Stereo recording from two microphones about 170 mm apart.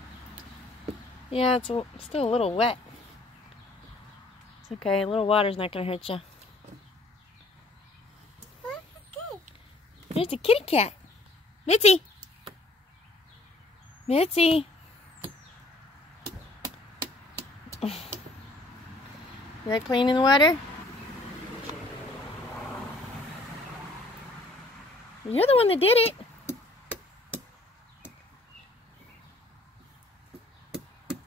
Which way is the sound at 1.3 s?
35° left (ahead or behind).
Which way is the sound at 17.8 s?
35° left (ahead or behind).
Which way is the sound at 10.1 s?
35° left (ahead or behind).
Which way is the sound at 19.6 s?
25° left (ahead or behind).